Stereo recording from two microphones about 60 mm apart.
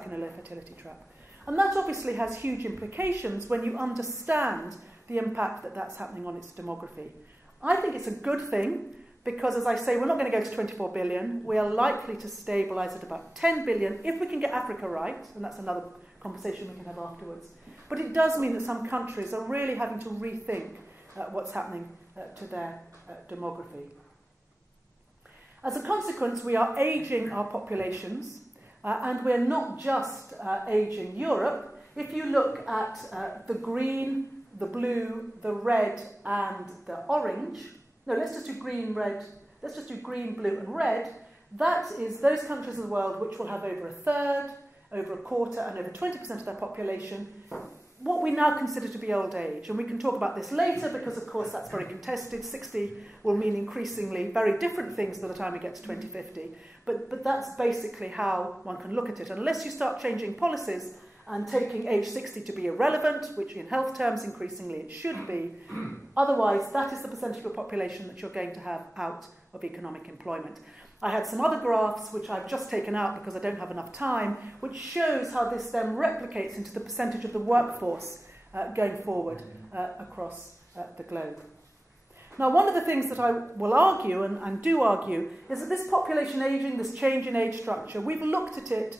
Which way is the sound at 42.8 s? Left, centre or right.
Right.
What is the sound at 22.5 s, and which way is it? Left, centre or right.
Speech, right.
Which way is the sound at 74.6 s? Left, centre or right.
Centre.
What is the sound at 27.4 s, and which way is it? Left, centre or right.
Speech, right.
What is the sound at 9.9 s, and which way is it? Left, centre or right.
A woman's voice, centre.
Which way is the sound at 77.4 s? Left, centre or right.
Right.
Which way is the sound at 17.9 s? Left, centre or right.
Centre.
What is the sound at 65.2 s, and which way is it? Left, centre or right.
Speech, right.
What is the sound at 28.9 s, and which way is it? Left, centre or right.
Speech, right.